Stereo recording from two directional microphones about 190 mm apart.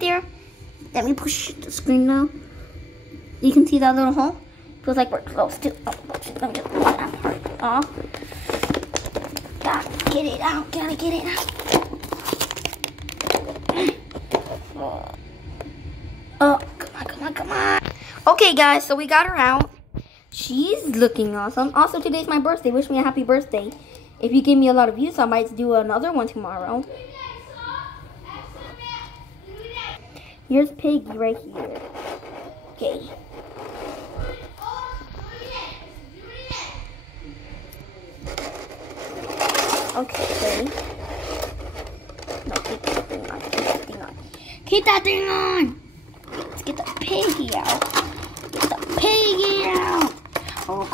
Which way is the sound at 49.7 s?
5° right (ahead or behind).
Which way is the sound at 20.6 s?
10° left (ahead or behind).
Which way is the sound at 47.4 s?
20° right (ahead or behind).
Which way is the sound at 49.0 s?
5° left (ahead or behind).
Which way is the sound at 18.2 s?
5° left (ahead or behind).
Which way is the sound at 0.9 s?
Centre (ahead or behind).